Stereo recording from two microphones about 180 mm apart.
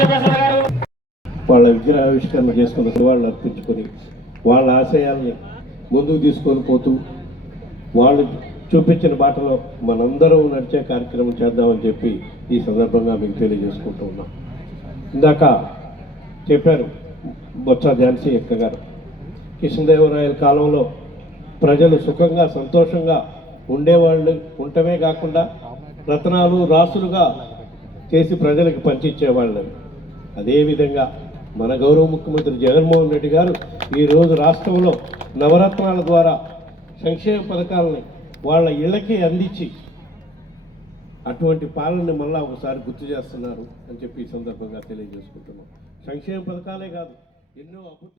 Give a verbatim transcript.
వాళ్ళ విగ్రహావిష్కరణ చేసుకున్న వాళ్ళు అర్పించుకొని వాళ్ళ ఆశయాల్ని ముందుకు తీసుకొని పోతూ వాళ్ళు చూపించిన బాటలో మనందరం నడిచే కార్యక్రమం చేద్దామని చెప్పి ఈ సందర్భంగా మీకు తెలియజేసుకుంటూ ఉన్నాం. ఇందాక చెప్పారు బొత్స ఝాన్సీ అక్క గారు, కృష్ణదేవరాయల కాలంలో ప్రజలు సుఖంగా సంతోషంగా ఉండేవాళ్ళు ఉండటమే కాకుండా రత్నాలు రాసులుగా చేసి ప్రజలకు పంచిచ్చేవాళ్ళు. అదేవిధంగా మన గౌరవ ముఖ్యమంత్రి జగన్మోహన్ రెడ్డి గారు ఈరోజు రాష్ట్రంలో నవరత్నాల ద్వారా సంక్షేమ పథకాలని వాళ్ళ ఇళ్ళకి అందించి అటువంటి పాలనని మళ్ళా ఒకసారి గుర్తు చేస్తున్నారు అని చెప్పి ఈ సందర్భంగా తెలియజేసుకుంటున్నాం. సంక్షేమ పథకాలే కాదు, ఎన్నో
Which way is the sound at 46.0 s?
65° left (ahead or behind).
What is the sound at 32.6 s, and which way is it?
A man's voice, 70° left (ahead or behind).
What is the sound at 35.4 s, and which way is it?
A man's voice, 70° left (ahead or behind).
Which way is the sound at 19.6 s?
65° left (ahead or behind).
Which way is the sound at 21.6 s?
60° left (ahead or behind).